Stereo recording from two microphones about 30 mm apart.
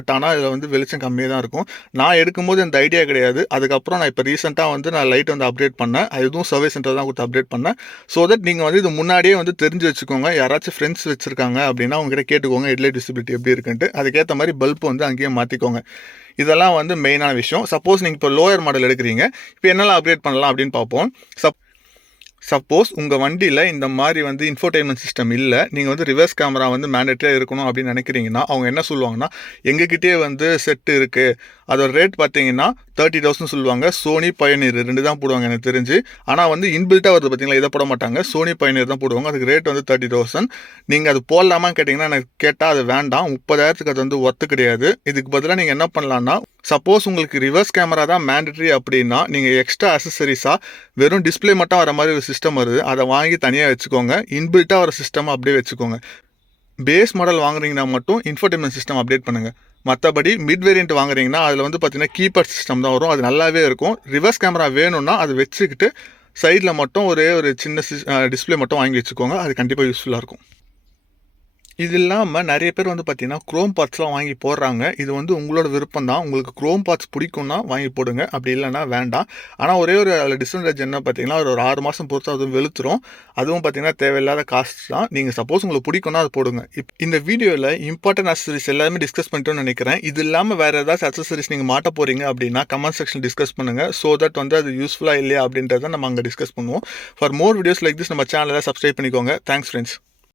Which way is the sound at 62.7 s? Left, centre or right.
Centre.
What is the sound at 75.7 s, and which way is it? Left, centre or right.
Speech, centre.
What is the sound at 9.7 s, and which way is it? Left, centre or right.
Speech, centre.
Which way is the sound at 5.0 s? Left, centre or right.
Right.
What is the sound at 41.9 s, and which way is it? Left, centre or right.
Speech, right.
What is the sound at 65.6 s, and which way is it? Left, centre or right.
Speech, right.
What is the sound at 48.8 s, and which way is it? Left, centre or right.
Speech, right.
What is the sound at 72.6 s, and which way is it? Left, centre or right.
Speech, right.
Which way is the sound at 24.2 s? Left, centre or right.
Right.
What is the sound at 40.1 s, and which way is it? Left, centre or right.
Speech, right.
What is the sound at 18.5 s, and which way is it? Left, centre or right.
Speech, right.